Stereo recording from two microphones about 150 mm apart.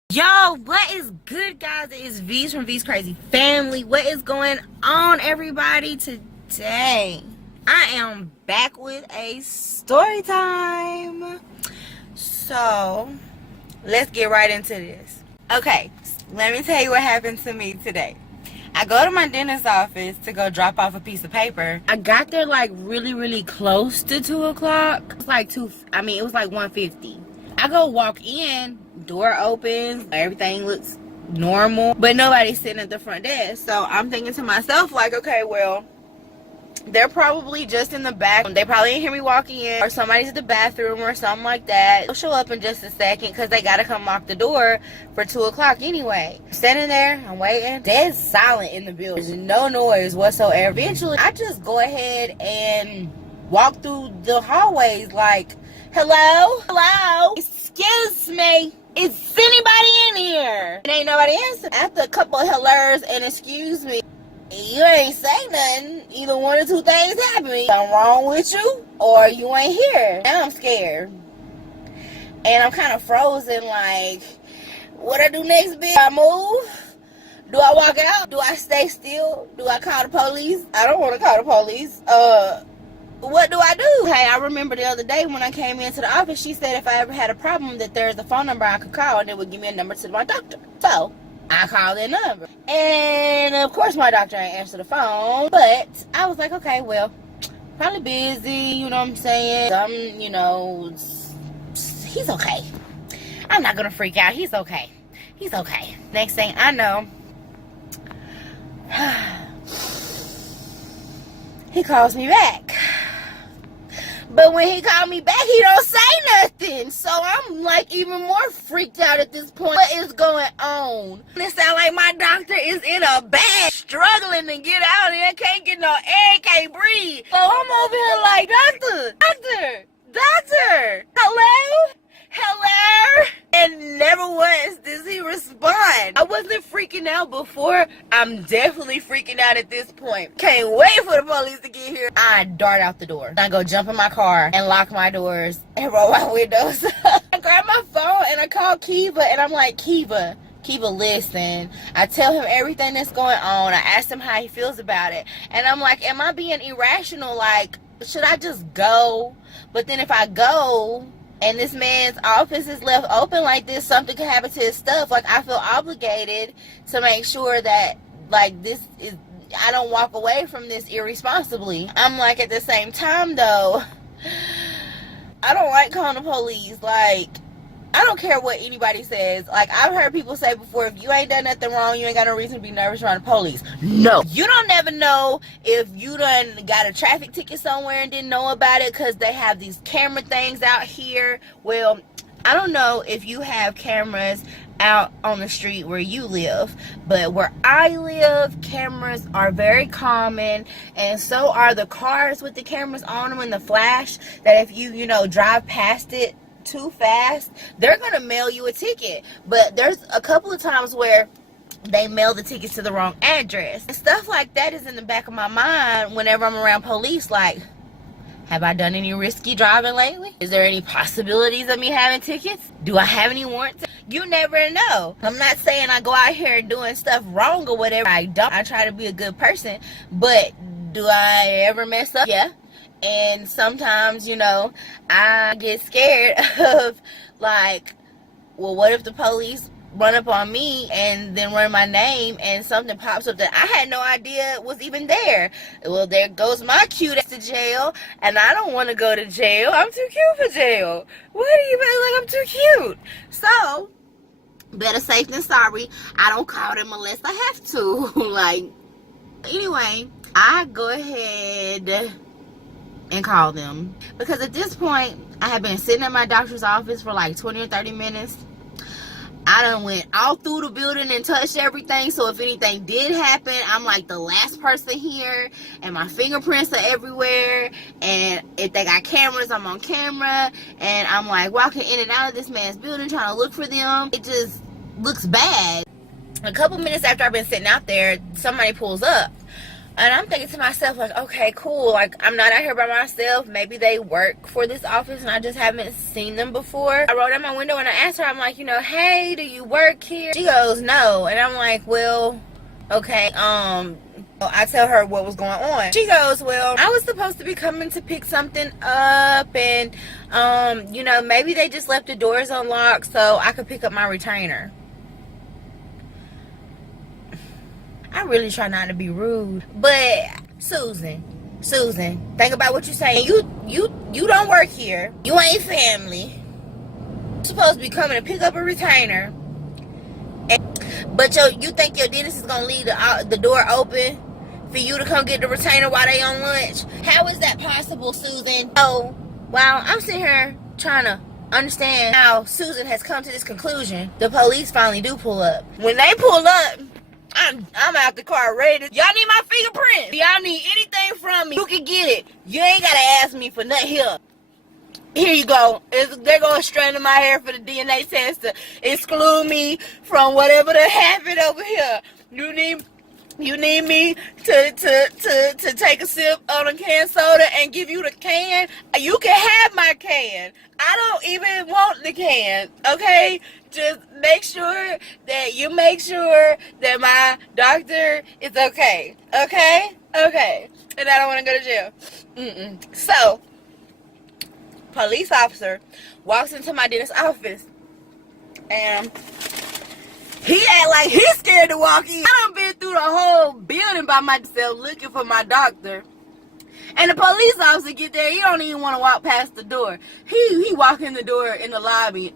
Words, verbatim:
Yo, what is good, guys? It is V's from V's Crazy Family. What is going on, everybody? Today I am back with a story time. So let's get right into this. Okay, let me tell you what happened to me today. I go to my dentist's office to go drop off a piece of paper. I got there like really, really close to two o'clock. It's like two, I mean, it was like one fifty. I go walk in, door opens, everything looks normal, but nobody's sitting at the front desk. So I'm thinking to myself, like, okay, well, they're probably just in the back. They probably didn't hear me walking in, or somebody's at the bathroom or something like that. They'll show up in just a second because they got to come lock the door for two o'clock anyway. Standing there, I'm waiting. Dead silent in the building. There's no noise whatsoever. Eventually, I just go ahead and walk through the hallways like, hello? Hello? Excuse me? Is anybody in here? And ain't nobody answer. After a couple of hellos and excuse me, you ain't say nothing. Either one or two things happened. Something wrong with you, or you ain't here. Now I'm scared. And I'm kind of frozen, like, what I do next, bitch? I move? Do I walk out? Do I stay still? Do I call the police? I don't want to call the police. Uh... What do I do? Hey, I remember the other day when I came into the office, she said if I ever had a problem that there's a phone number I could call and it would give me a number to my doctor. So I called that number. And of course my doctor ain't answer the phone. But I was like, okay, well, probably busy, you know what I'm saying? Um, you know, he's okay. I'm not gonna freak out. He's okay. He's okay. Next thing I know, he calls me back. But when he called me back, he don't say nothing. So I'm like even more freaked out at this point. What is going on? It sounds like my doctor is in a bag, struggling to get out and can't get no air, can't breathe. So I'm over here like, doctor, doctor, doctor, hello? Hello? And never once does he respond. I wasn't freaking out before. I'm definitely freaking out at this point. Can't wait for the police to get here. I dart out the door. I go jump in my car and lock my doors and roll my windows. I grab my phone and I call Kiva and I'm like, Kiva, Kiva, listen. I tell him everything that's going on. I ask him how he feels about it. And I'm like, am I being irrational? Like, should I just go? But then if I go and this man's office is left open like this, something could happen to his stuff. Like, I feel obligated to make sure that, like, this is, I don't walk away from this irresponsibly. I'm like, at the same time, though, I don't like calling the police. Like, I don't care what anybody says. Like, I've heard people say before, if you ain't done nothing wrong, you ain't got no reason to be nervous around the police. No. You don't never know if you done got a traffic ticket somewhere and didn't know about it because they have these camera things out here. Well, I don't know if you have cameras out on the street where you live, but where I live, cameras are very common, and so are the cars with the cameras on them and the flash, that if you, you know, drive past it too fast, they're gonna mail you a ticket. But there's a couple of times where they mail the tickets to the wrong address. And stuff like that is in the back of my mind whenever I'm around police. Like, Have I done any risky driving lately? Is there any possibilities of me having tickets? Do I have any warrants? You never know. I'm not saying I go out here doing stuff wrong or whatever. I don't. I try to be a good person. But do I ever mess up? Yeah. And sometimes, you know, I get scared of, like, well, what if the police run up on me and then run my name and something pops up that I had no idea was even there? Well, there goes my cute ass to jail, and I don't want to go to jail. I'm too cute for jail. What do you mean? Like, I'm too cute. So, better safe than sorry. I don't call them unless I have to. Like, anyway, I go ahead and call them, because at this point I have been sitting at my doctor's office for like twenty or thirty minutes. I done went all through the building and touched everything, so if anything did happen, I'm like the last person here, and my fingerprints are everywhere, and if they got cameras, I'm on camera, and I'm like walking in and out of this man's building trying to look for them. It just looks bad. A couple minutes after I've been sitting out there, somebody pulls up. And I'm thinking to myself, like, okay, cool. Like, I'm not out here by myself. Maybe they work for this office and I just haven't seen them before. I rolled out my window and I asked her, I'm like, you know, hey, do you work here? She goes, no. And I'm like, well, okay. Um, I tell her what was going on. She goes, well, I was supposed to be coming to pick something up. And, um, you know, maybe they just left the doors unlocked so I could pick up my retainer. I really try not to be rude, but Susan, Susan, think about what you're saying. You, you, you don't work here. You ain't family. You're supposed to be coming to pick up a retainer, and, but yo, you think your dentist is gonna leave the uh, the door open for you to come get the retainer while they on lunch? How is that possible, Susan? Oh, while I'm sitting here trying to understand how Susan has come to this conclusion, the police finally do pull up. When they pull up, I'm, I'm out the car ready to, y'all need my fingerprint. Y'all need anything from me, you can get it. You ain't gotta ask me for nothing here. Here you go. It's, they're going to straighten my hair for the D N A test to exclude me from whatever that happened over here. You need you need me to, to, to, to take a sip on a canned soda and give you the can? You can have my can. I don't even want the can, okay? Just make sure that you make sure that my doctor is okay, okay? Okay. And I don't want to go to jail. Mm-mm. So, police officer walks into my dentist's office, and he act like he's scared to walk in. I done been through the whole building by myself looking for my doctor. And the police officer get there, he don't even want to walk past the door. He he walk in the door in the lobby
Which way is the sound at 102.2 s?
25° right (ahead or behind).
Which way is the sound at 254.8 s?
20° right (ahead or behind).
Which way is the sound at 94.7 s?
25° right (ahead or behind).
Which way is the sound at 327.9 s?
10° right (ahead or behind).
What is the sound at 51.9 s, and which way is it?
Speech, 25° right (ahead or behind).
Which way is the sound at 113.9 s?
20° right (ahead or behind).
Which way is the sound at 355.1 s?
5° right (ahead or behind).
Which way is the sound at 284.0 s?
20° right (ahead or behind).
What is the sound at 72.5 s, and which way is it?
Speech, 30° right (ahead or behind).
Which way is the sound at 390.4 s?
15° right (ahead or behind).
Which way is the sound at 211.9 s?
15° right (ahead or behind).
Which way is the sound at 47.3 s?
20° right (ahead or behind).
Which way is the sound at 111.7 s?
20° right (ahead or behind).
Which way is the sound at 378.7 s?
Centre (ahead or behind).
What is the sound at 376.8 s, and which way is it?
Speech, centre (ahead or behind).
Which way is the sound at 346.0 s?
5° right (ahead or behind).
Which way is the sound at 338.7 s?
Centre (ahead or behind).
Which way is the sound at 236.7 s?
30° right (ahead or behind).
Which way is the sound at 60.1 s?
Centre (ahead or behind).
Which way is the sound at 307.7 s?
10° right (ahead or behind).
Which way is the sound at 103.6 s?
10° right (ahead or behind).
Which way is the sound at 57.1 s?
50° right (ahead or behind).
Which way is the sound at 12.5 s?
Centre (ahead or behind).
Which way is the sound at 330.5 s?
15° right (ahead or behind).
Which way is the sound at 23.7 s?
10° right (ahead or behind).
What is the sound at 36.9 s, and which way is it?
A woman's voice, 20° right (ahead or behind).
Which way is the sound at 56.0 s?
15° right (ahead or behind).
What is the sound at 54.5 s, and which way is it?
Speech, 25° right (ahead or behind).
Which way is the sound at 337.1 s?
30° right (ahead or behind).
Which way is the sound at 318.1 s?
15° right (ahead or behind).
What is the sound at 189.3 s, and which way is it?
A woman's voice, 25° right (ahead or behind).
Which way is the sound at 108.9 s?
20° right (ahead or behind).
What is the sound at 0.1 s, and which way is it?
Speech, 10° right (ahead or behind).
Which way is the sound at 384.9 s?
Centre (ahead or behind).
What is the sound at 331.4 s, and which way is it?
A woman's voice, 20° right (ahead or behind).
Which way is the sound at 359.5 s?
10° right (ahead or behind).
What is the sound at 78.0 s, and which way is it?
Speech, 25° right (ahead or behind).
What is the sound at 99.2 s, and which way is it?
A woman's voice, 25° right (ahead or behind).